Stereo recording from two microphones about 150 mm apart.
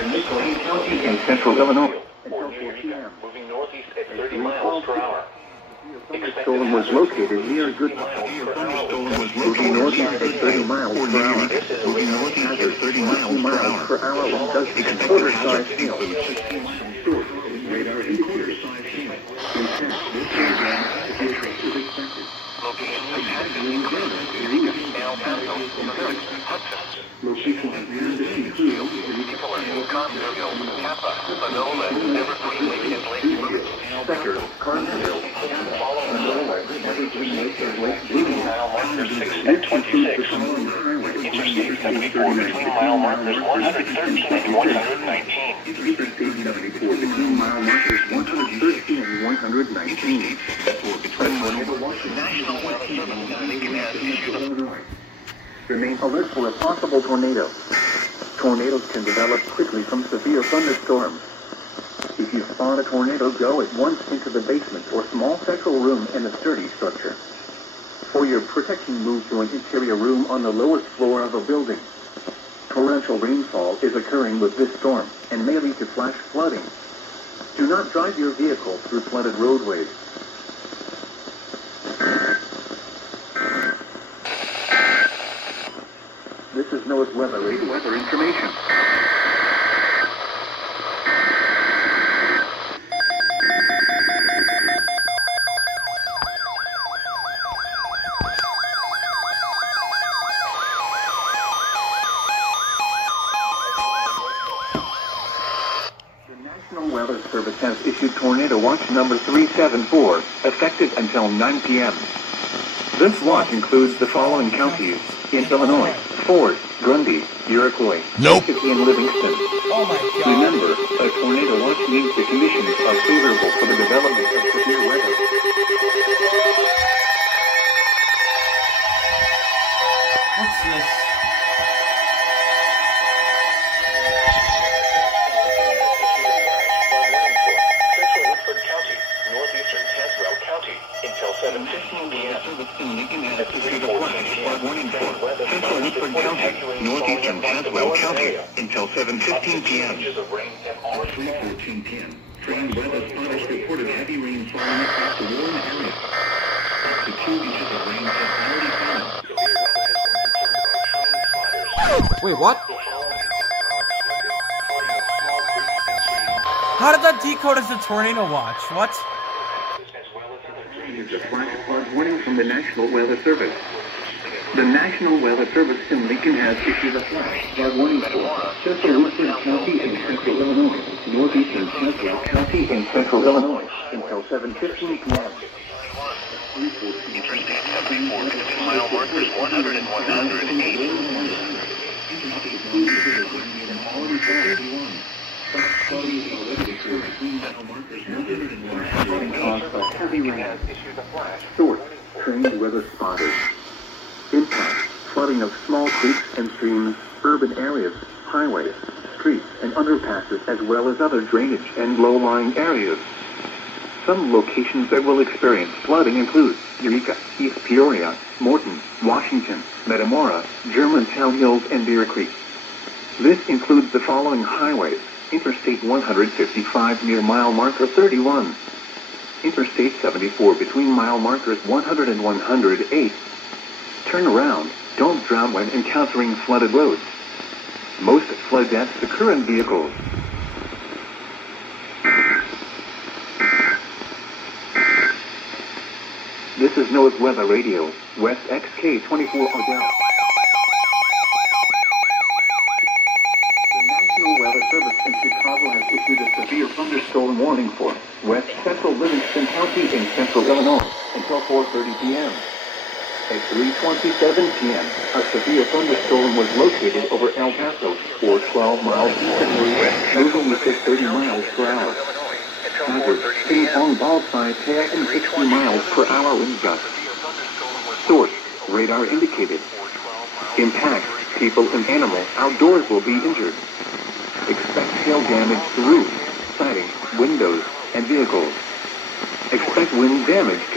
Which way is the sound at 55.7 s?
80° right.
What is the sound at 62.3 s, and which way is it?
Speech, 20° left (ahead or behind).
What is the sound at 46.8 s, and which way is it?
Music, 90° left.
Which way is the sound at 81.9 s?
15° left (ahead or behind).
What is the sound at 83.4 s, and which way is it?
Vehicle, 15° left (ahead or behind).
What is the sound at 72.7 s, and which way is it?
Speech, 20° left (ahead or behind).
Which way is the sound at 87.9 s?
Centre (ahead or behind).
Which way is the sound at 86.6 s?
15° left (ahead or behind).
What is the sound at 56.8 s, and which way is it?
Speech, 15° left (ahead or behind).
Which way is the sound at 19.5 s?
Centre (ahead or behind).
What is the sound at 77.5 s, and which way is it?
Speech, 20° left (ahead or behind).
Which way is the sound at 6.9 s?
10° left (ahead or behind).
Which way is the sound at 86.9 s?
10° left (ahead or behind).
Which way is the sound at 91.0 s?
Centre (ahead or behind).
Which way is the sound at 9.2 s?
20° left (ahead or behind).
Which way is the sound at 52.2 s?
10° left (ahead or behind).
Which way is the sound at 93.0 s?
5° right (ahead or behind).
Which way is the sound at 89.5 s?
Centre (ahead or behind).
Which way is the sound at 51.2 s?
20° left (ahead or behind).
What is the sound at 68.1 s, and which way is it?
Speech, 20° left (ahead or behind).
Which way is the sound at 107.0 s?
15° left (ahead or behind).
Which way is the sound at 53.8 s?
Centre (ahead or behind).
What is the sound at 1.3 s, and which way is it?
Speech, 10° left (ahead or behind).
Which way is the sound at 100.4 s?
15° left (ahead or behind).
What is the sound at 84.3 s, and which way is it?
Radio, 10° left (ahead or behind).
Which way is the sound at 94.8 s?
10° right (ahead or behind).